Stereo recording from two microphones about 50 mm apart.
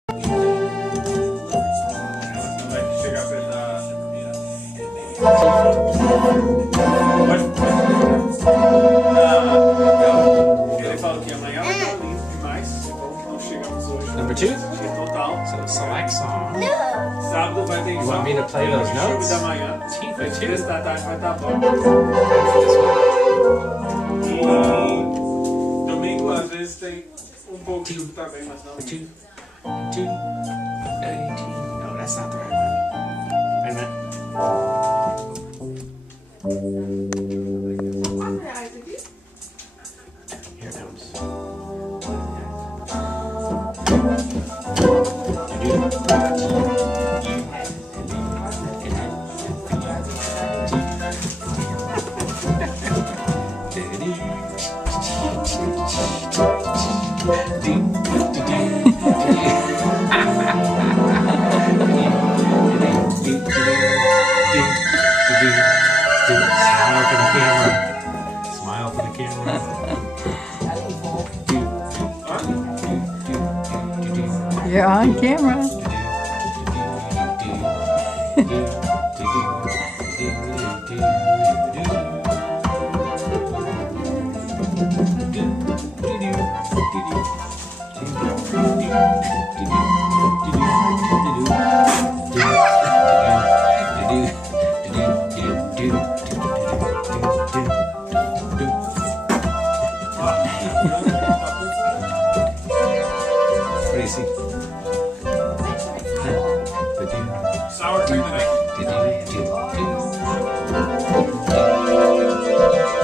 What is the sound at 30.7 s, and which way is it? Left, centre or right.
Music, centre.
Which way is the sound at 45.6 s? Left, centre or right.
Centre.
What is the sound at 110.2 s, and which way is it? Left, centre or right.
Music, centre.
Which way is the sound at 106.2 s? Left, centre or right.
Centre.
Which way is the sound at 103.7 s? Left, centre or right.
Centre.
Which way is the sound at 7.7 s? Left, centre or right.
Centre.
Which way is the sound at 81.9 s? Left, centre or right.
Centre.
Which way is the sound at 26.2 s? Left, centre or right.
Left.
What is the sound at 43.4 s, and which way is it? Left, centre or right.
Music, centre.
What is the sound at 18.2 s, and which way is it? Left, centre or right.
Organ, centre.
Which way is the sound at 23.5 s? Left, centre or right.
Centre.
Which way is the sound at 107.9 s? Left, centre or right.
Centre.